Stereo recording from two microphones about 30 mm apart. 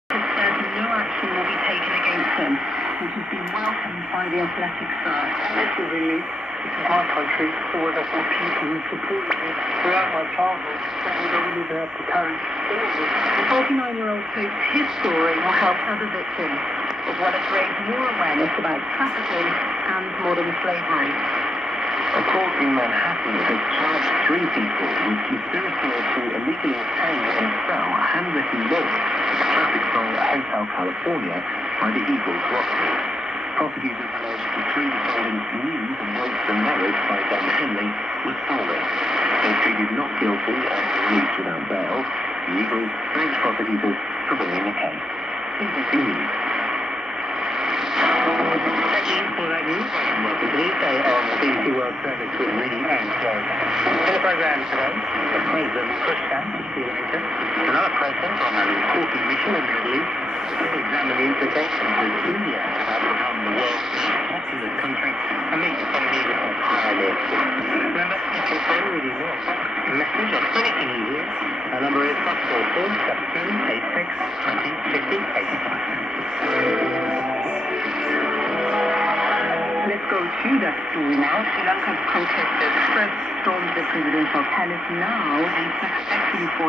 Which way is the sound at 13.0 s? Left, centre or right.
Centre.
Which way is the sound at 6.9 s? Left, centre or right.
Centre.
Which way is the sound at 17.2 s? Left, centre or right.
Centre.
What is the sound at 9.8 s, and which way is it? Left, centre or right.
Speech, centre.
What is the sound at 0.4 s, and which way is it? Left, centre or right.
Radio, centre.